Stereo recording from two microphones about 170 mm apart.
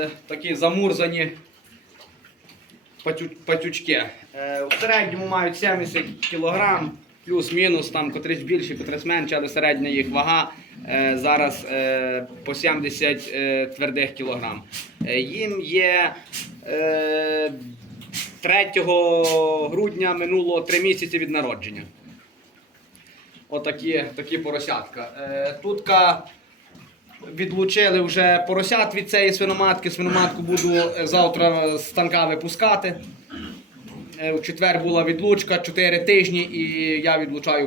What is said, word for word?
Такі замурзані патючки. В середньому мають сімдесят кілограм, плюс-мінус, там котрись більше, котрись менше, але середня їх вага зараз по сімдесят твердих кілограм. Їм є третього грудня минуло три місяці від народження. Отакі такі поросятка. Тутка відлучили вже поросят від цієї свиноматки. Свиноматку буду завтра з станка випускати. У четвер була відлучка, чотири тижні, і я відлучаю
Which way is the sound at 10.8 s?
60° left (ahead or behind).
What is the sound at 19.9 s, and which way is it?
A man's voice, 55° left (ahead or behind).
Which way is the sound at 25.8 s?
85° left.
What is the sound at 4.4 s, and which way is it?
Speech, 50° left (ahead or behind).